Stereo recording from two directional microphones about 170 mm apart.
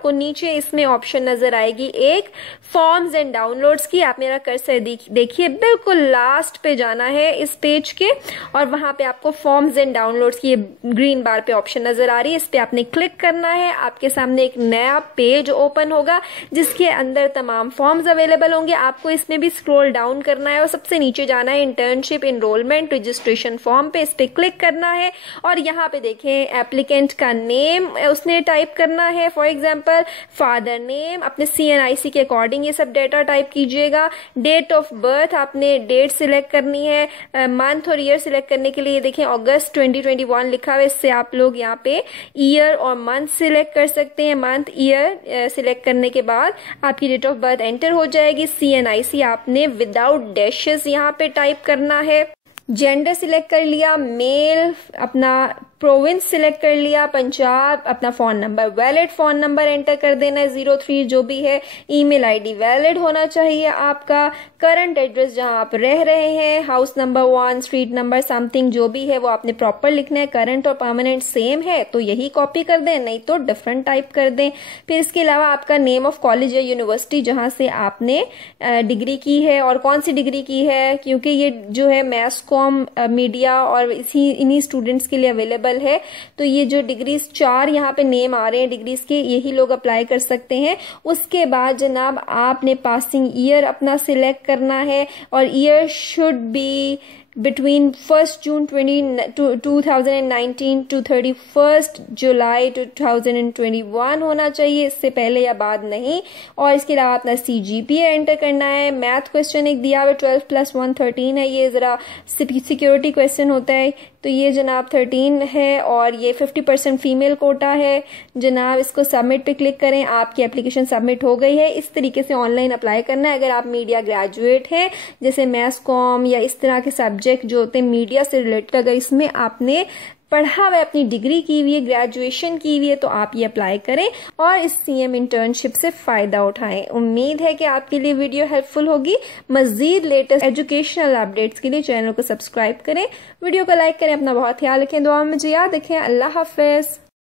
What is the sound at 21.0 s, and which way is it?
A woman's voice, 35° left (ahead or behind).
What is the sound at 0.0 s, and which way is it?
A woman's voice, 30° left (ahead or behind).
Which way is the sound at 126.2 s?
30° left (ahead or behind).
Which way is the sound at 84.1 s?
30° left (ahead or behind).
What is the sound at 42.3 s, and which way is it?
A woman's voice, 30° left (ahead or behind).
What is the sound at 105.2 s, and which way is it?
A woman's voice, 30° left (ahead or behind).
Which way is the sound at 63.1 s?
30° left (ahead or behind).